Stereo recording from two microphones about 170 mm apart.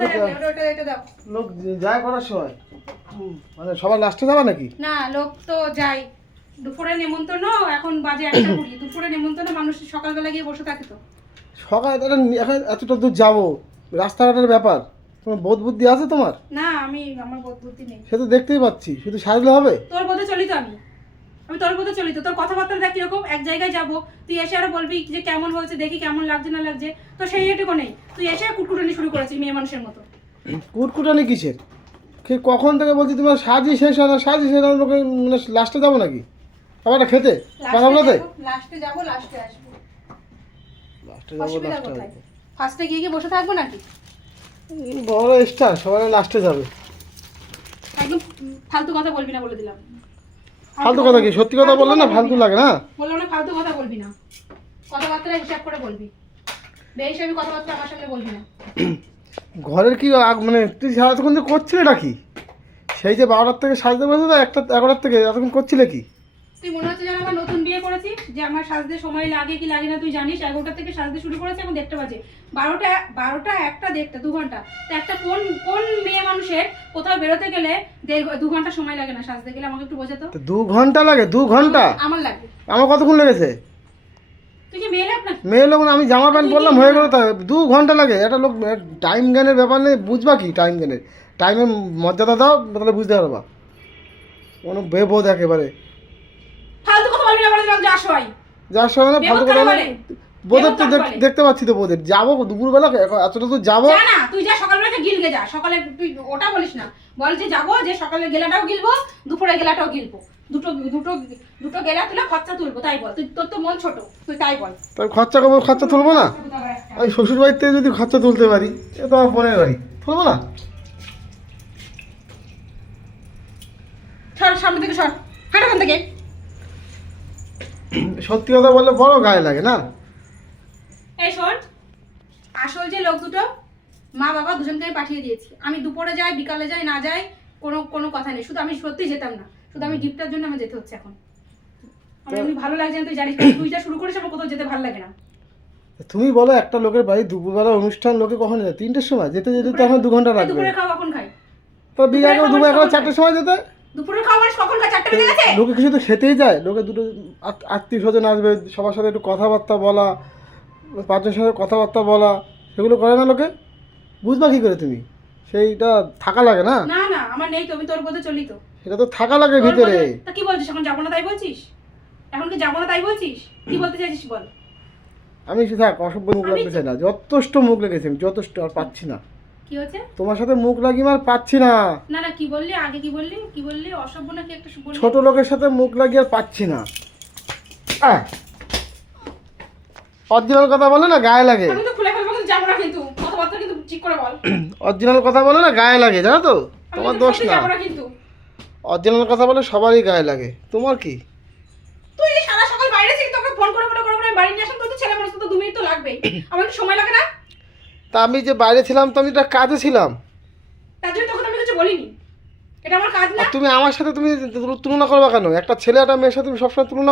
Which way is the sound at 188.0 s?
15° right (ahead or behind).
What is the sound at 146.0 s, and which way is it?
Speech, 20° left (ahead or behind).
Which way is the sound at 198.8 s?
Centre (ahead or behind).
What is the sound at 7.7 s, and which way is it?
Speech, 15° left (ahead or behind).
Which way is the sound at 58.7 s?
20° left (ahead or behind).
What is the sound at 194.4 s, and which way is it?
Speech, 10° left (ahead or behind).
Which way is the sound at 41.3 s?
20° left (ahead or behind).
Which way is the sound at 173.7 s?
10° left (ahead or behind).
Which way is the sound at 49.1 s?
40° left (ahead or behind).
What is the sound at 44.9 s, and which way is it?
Speech, 35° left (ahead or behind).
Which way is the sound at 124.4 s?
15° left (ahead or behind).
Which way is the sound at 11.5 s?
20° left (ahead or behind).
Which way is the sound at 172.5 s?
10° left (ahead or behind).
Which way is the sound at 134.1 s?
15° left (ahead or behind).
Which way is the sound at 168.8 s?
5° left (ahead or behind).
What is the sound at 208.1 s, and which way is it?
A man's voice, centre (ahead or behind).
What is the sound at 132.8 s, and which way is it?
Speech, 20° left (ahead or behind).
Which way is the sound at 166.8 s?
20° left (ahead or behind).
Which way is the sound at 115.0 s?
15° left (ahead or behind).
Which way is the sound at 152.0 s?
15° left (ahead or behind).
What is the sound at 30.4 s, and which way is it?
Speech, 25° left (ahead or behind).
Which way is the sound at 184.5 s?
15° left (ahead or behind).